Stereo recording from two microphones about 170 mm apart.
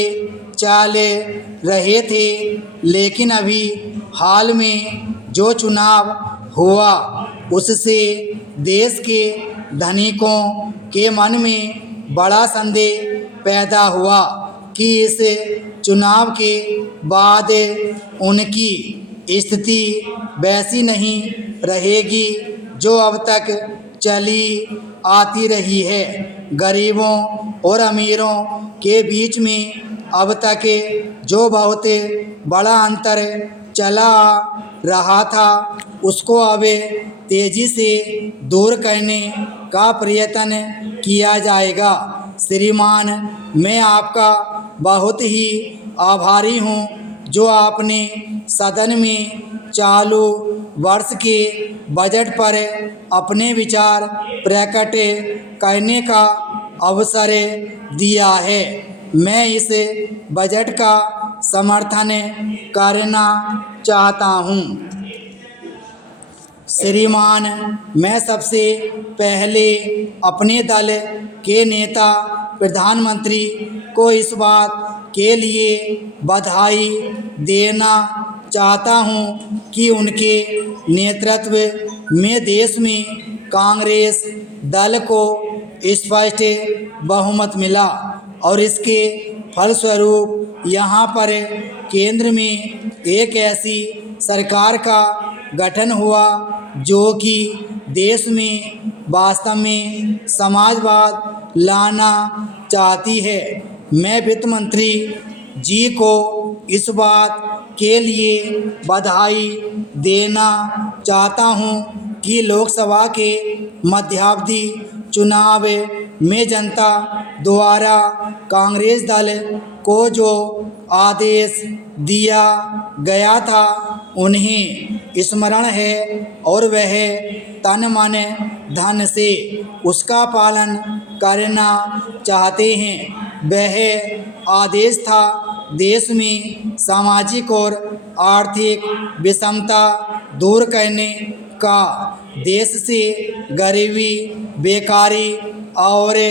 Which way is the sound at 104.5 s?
35° left (ahead or behind).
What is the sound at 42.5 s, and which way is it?
A man's voice, 35° left (ahead or behind).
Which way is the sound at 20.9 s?
35° left (ahead or behind).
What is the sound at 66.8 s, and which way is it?
Speech, 35° left (ahead or behind).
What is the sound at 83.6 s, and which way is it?
A man's voice, 35° left (ahead or behind).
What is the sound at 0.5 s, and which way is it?
A man's voice, 35° left (ahead or behind).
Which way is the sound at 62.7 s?
35° left (ahead or behind).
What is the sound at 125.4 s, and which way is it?
A woman's voice, 35° left (ahead or behind).